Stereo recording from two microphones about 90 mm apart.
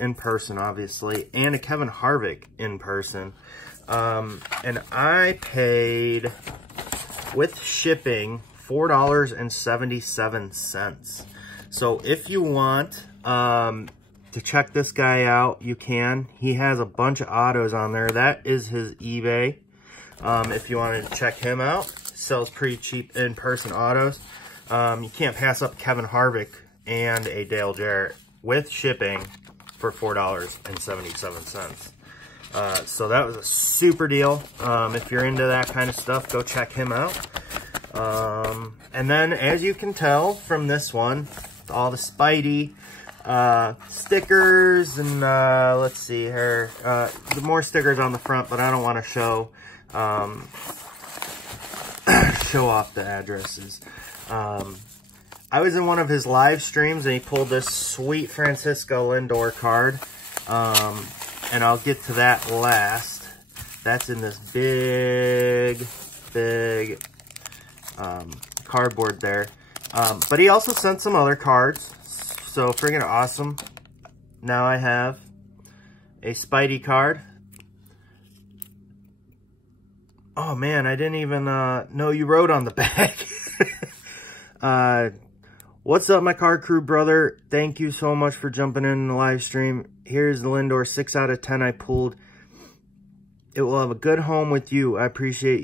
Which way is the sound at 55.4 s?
30° left (ahead or behind).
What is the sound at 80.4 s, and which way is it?
Speech, 25° left (ahead or behind).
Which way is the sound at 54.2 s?
5° left (ahead or behind).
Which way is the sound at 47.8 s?
15° left (ahead or behind).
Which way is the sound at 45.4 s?
30° left (ahead or behind).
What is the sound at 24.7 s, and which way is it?
Speech, 25° left (ahead or behind).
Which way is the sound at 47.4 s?
20° left (ahead or behind).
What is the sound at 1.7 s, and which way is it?
Speech, 40° left (ahead or behind).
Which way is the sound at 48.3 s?
30° left (ahead or behind).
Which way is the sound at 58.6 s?
30° left (ahead or behind).